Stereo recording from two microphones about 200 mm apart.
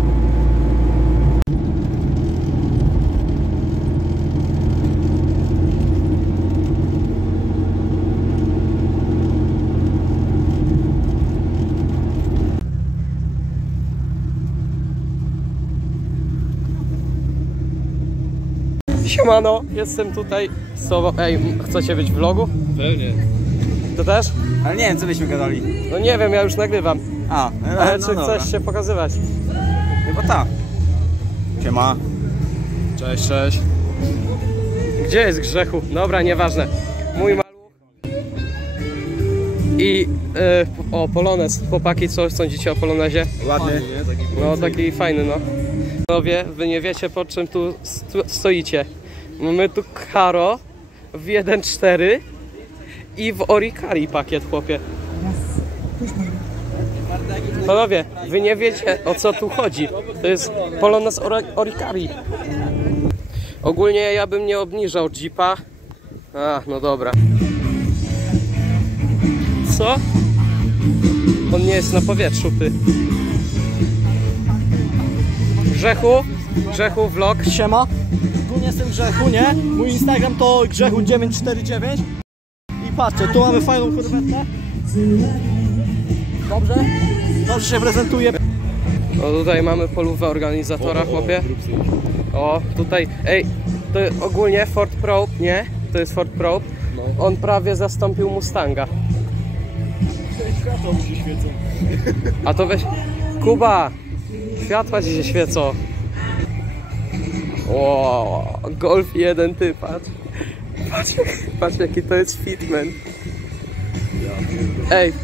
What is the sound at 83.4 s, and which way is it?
Speech, 40° left (ahead or behind).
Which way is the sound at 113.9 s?
55° right (ahead or behind).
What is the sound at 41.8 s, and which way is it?
Speech, centre (ahead or behind).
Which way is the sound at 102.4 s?
5° right (ahead or behind).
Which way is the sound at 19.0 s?
Centre (ahead or behind).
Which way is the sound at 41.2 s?
20° left (ahead or behind).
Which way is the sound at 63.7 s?
Centre (ahead or behind).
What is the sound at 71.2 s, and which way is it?
Music, centre (ahead or behind).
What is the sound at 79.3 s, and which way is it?
Speech, 45° right (ahead or behind).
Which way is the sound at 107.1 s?
55° right (ahead or behind).